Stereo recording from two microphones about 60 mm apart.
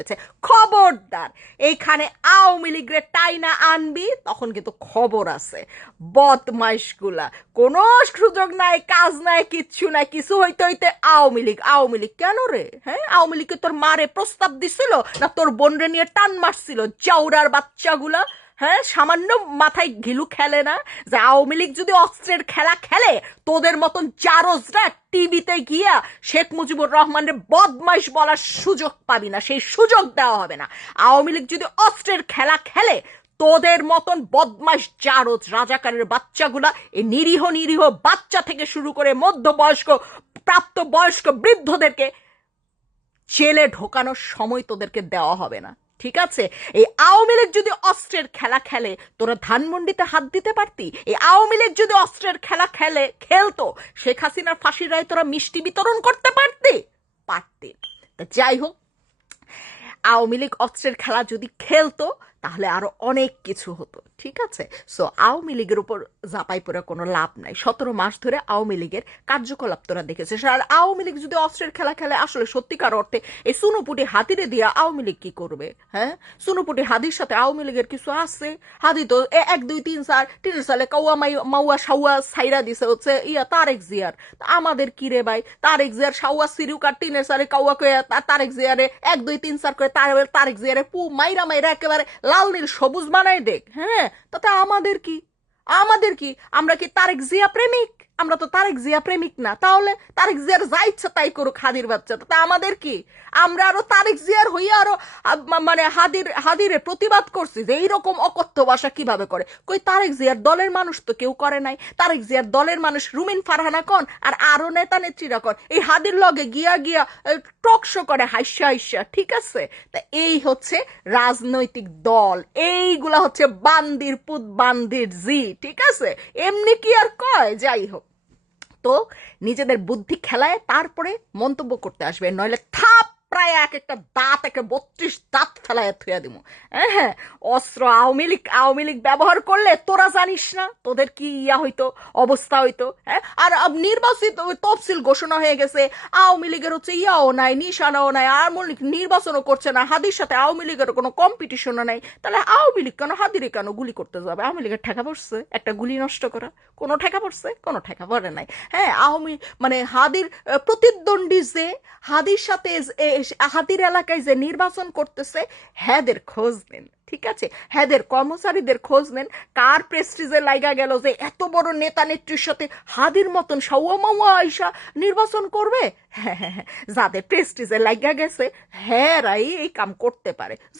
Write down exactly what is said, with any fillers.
খবরদার এইখানে আওয়ামী লীগের টাইনা আনবি, তখন কিন্তু খবর আছে। বদমাইশগুলা, কোনো সুযোগ নাই, কাজ নাই, কিচ্ছু নাই, কিছু হইতে হইতে আওয়ামী লীগ আওয়ামী লীগ কেন রে? হ্যাঁ, আওয়ামী লীগকে তোর মারে প্রস্তাব দিছিল না তোর বোনরে নিয়ে টান মারছিল? জাউরার বাচ্চাগুলা, হ্যাঁ, সামান্য মাথায় ঘিলু খেলে না যে আওয়ামী লীগ যদি অস্ত্রের খেলা খেলে তোদের মতন জারজরা টিভিতে গিয়া শেখ মুজিবুর রহমানের বদমাইশ বলার সুযোগ পাবি না, সেই সুযোগ দেওয়া হবে না। আওয়ামী লীগ যদি অস্ত্রের খেলা খেলে তোদের মতন বদমাইশ জারজ রাজাকারের বাচ্চাগুলা, এই নিরীহ নিরীহ বাচ্চা থেকে শুরু করে মধ্যবয়স্ক প্রাপ্ত বয়স্ক বৃদ্ধদেরকে জেলে ঢোকানোর সময় তোদেরকে দেওয়া হবে না, ঠিক আছে? এই আওয়ামী লীগ যদি অস্ত্রের খেলা খেলে তোরা ধানমন্ডিতে হাত দিতে পারতি। এই আওয়ামী লীগ যদি অস্ত্রের খেলা খেলে খেলতো শেখ হাসিনার ফাঁসির রায় তোরা মিষ্টি বিতরণ করতে পারতি পারতি তা যাই হোক, আওয়ামী লীগ অস্ত্রের খেলা যদি খেলতো তাহলে আরো অনেক কিছু হতো, ঠিক আছে? সো আওয়ামী লীগের উপর জাপাই পড়ে কোনো লাভ নাই। সতেরো মাস ধরে আওয়ামী লীগের কার্যকলাপ তোরা দেখেছে। আর আওয়ামী লীগ যদি অস্ত্রের খেলা খেলে আসলে সত্যিকার অর্থে এই সুনুপুটি হাতিরে দিয়া আওয়ামী লীগ কি করবে? হ্যাঁ, সুনুপুটি হাদির সাথে আওয়ামী লীগের কিছু আছে? হাদি তো এক দুই তিন চার তিন সালে কাউয়া মাউয়া সাউয়া সাইরা দিছে হচ্ছে ইয়া তারেক জিয়ার। আমাদের কি রে ভাই? তারেক জিয়ার সাউয়া সিরুকার তিনের সালে কাউয়া কয়ে তারেক জিয়ারে এক দুই তিন চার করে তারেক জিয়ারে পু মাইরা মাইরা একেবারে লাল নীল সবুজ বানাই দেখ। হ্যাঁ, তাতে আমাদের কি? আমাদের কি? আমরা কি তারেক জিয়া প্রেমিক? আমরা তো তারেক জিয়া প্রেমিক না। তাহলে তারেক জিয়ার যা ইচ্ছা তাই করুক হাদির বাচ্চা, তাতে আমাদের কি? আমরা আরো তারেক জিয়ার হইয়া আরো মানে হাদির হাদিরে প্রতিবাদ করছি যে এইরকম অকথ্য ভাষা কিভাবে করে। কই তারেক জিয়ার দলের মানুষ তো কেউ করে নাই। তারেক জিয়ার দলের মানুষ রুমিন ফারহানা কন আর আরো নেতা নেত্রীরা কন এই হাদির লগে গিয়া গিয়া টক শো করে হাইসা হাইসা, ঠিক আছে? তা এই হচ্ছে রাজনৈতিক দল, এইগুলা হচ্ছে বান্দির পুত বান্দির জি, ঠিক আছে? এমনি কি আর কয়? যাই হোক, তো নিজেদের বুদ্ধি খেলায় তারপরে মন্তব্য করতে আসবে, নইলে থাপ প্রায় এক একটা দাঁত একটা বত্রিশ দাঁত ফেলায় থুয়া দিব। হ্যাঁ, অস্ত্র আওয়ামী লীগ আওয়ামী লীগ ব্যবহার করলে তোরা জানিস না তোদের কি ইয়া হইতো, অবস্থা হইতো। হ্যাঁ, আর নির্বাচিত তফসিল ঘোষণা হয়ে গেছে, আওয়ামী লীগের হচ্ছে ইয়াও নাই, নিশানাও নাই, আওয়ামী লীগ নির্বাচনও করছে না, হাদির সাথে আওয়ামী লীগের কোনো কম্পিটিশনও নাই, তাহলে আওয়ামী লীগ কেন হাদিরে কেন গুলি করতে যাবে? আওয়ামী লীগের ঠেকা পড়ছে একটা গুলি নষ্ট করা? কোনো ঠেকা পড়ছে? কোনো ঠেকা পড়ে নাই। হ্যাঁ, আওয়ামী মানে হাদির প্রতিদ্বন্দ্বী যে হাদির সাথে হাদির এলাকায় যে নির্বাচন করতেছে হ্যাঁদের খোঁজ নেন, ঠিক আছে? হ্যাঁদের কর্মচারীদের খোঁজ নেন, কার প্রেস্টিজে লাইগা গেল যে এত বড় নেতা নেত্রীর সাথে হাদির মতন সাউয়া মাউয়া আইসা নির্বাচন করবে? হ্যাঁ হ্যাঁ হ্যাঁ, যাদের প্রেস্টিজে লাইগা গেছে হ্যাঁ রাই এই কাম করতে পারে।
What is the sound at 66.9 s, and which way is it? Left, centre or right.
A woman's voice, left.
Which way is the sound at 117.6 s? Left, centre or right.
Left.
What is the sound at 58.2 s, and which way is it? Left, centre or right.
Speech, left.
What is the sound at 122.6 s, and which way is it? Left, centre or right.
Speech, left.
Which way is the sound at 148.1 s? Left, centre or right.
Left.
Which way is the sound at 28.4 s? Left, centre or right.
Left.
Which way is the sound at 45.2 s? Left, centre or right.
Left.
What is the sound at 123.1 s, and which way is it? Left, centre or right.
A woman's voice, left.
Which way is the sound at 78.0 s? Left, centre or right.
Left.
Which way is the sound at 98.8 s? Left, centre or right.
Left.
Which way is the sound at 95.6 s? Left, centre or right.
Left.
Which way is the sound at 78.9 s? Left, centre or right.
Left.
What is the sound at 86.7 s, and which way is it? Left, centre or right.
A woman's voice, left.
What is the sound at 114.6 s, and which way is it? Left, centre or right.
A woman's voice, left.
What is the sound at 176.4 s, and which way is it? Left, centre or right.
Speech, left.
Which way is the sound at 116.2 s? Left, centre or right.
Left.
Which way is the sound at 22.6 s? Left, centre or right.
Left.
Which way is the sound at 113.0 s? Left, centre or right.
Left.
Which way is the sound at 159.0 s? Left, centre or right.
Left.